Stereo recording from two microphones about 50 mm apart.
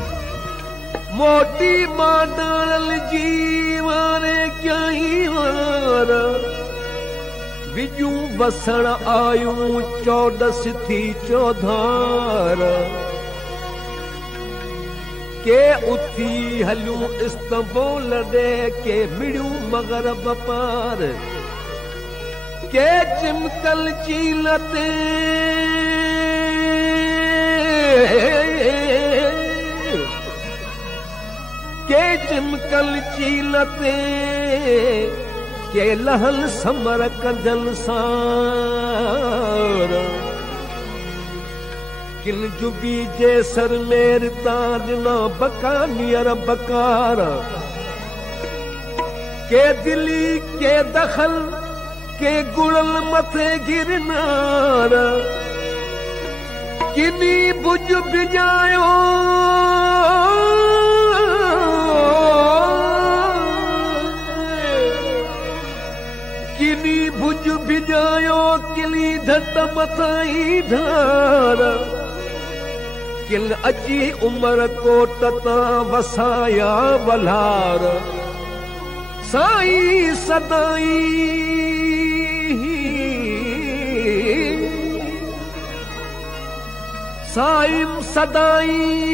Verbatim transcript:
मोटी माडल जीवाने क्या ही वारा विजू वसण आयूं चौदस थी चौधार के उथी हलूं इस्तंबुल दे के मिड़ूं मगरब पार के चिमकल चीलते के चिमकल चीलते के लहल समर कंजल सार किल जुबी जे सर मेर ताज ना बका नियर बकार के दिली के दखल के गुड़ल मथे गिरनार किनी बुझ बिजायो किनी बुझ बिजायो किली धट मथाई धार किल अची उमर कोट ता वसाया बलार साई सदाई साईं सदाई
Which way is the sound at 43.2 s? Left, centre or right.
Left.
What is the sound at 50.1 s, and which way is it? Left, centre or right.
Music, centre.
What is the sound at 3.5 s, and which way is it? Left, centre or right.
A man's voice, centre.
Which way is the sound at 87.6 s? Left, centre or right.
Centre.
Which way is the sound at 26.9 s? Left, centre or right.
Centre.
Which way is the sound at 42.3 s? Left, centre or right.
Centre.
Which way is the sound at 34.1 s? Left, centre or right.
Centre.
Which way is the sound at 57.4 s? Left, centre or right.
Left.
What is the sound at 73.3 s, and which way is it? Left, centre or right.
Music, centre.